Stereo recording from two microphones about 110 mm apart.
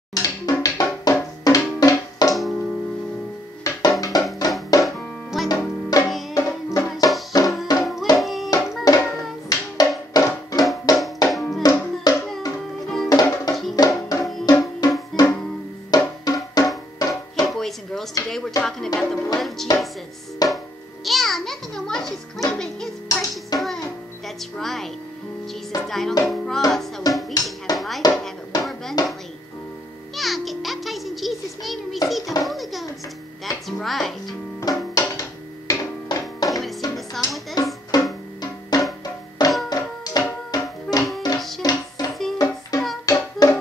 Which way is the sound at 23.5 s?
35° left (ahead or behind).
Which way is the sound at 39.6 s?
35° left (ahead or behind).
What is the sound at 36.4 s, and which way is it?
Music, 35° left (ahead or behind).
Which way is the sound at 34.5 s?
30° left (ahead or behind).